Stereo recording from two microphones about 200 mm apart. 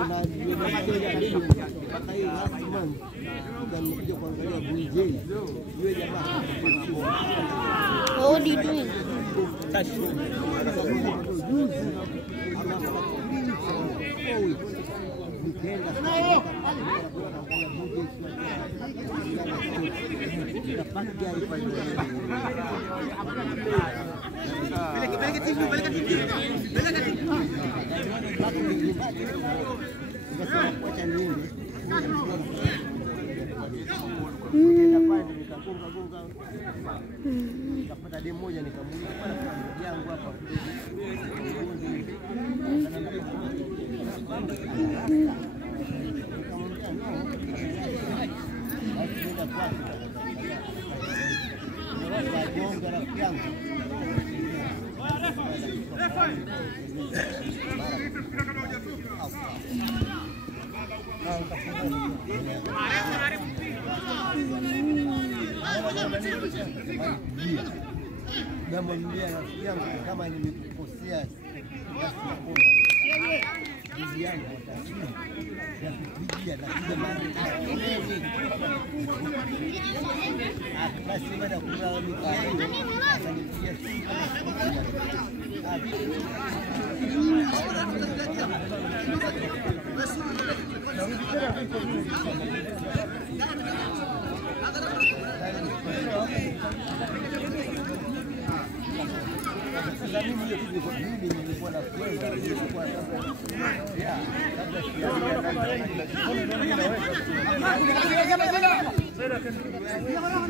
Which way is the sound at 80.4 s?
30° right (ahead or behind).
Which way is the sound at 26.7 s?
60° left (ahead or behind).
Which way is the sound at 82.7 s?
30° left (ahead or behind).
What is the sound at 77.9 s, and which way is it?
Speech, 40° right (ahead or behind).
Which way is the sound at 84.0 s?
45° right (ahead or behind).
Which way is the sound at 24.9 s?
10° right (ahead or behind).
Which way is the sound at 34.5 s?
15° left (ahead or behind).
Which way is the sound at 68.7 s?
40° right (ahead or behind).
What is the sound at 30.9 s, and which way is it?
Speech, 35° right (ahead or behind).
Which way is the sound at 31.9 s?
50° left (ahead or behind).